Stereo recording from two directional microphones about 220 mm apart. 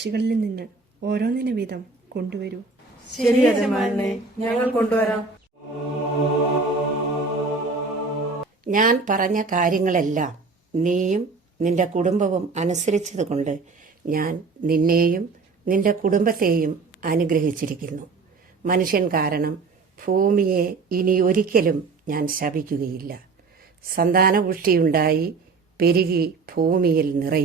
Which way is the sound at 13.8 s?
40° right (ahead or behind).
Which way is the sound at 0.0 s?
50° right (ahead or behind).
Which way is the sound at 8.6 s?
35° right (ahead or behind).